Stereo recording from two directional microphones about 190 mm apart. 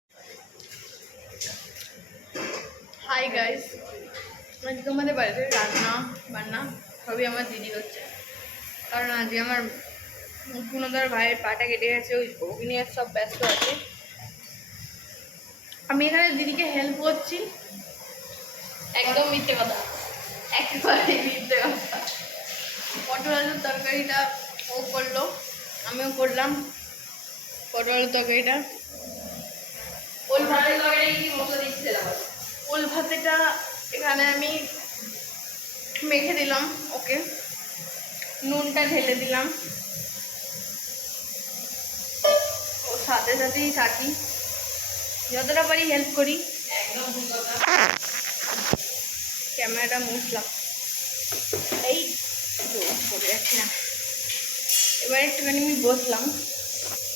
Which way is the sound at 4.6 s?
5° right (ahead or behind).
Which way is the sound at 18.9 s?
55° right (ahead or behind).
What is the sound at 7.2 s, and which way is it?
Speech, centre (ahead or behind).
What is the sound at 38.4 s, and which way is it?
Speech, 15° right (ahead or behind).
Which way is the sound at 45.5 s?
5° right (ahead or behind).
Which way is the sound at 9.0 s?
Centre (ahead or behind).